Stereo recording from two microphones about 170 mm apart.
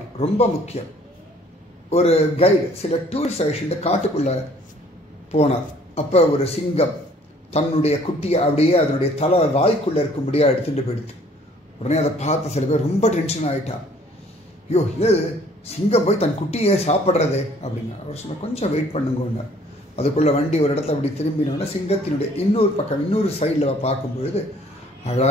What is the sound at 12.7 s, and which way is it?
Speech, 40° left (ahead or behind).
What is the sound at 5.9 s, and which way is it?
A man's voice, 40° left (ahead or behind).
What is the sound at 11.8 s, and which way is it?
A man's voice, 40° left (ahead or behind).